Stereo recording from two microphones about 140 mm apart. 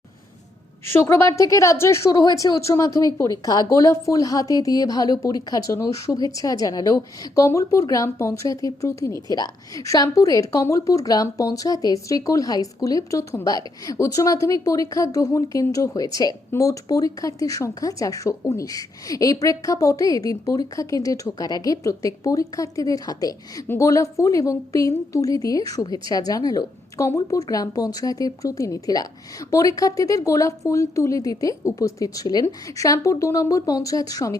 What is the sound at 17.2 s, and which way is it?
A woman's voice, 25° left (ahead or behind).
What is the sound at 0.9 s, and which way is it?
A woman's voice, 20° left (ahead or behind).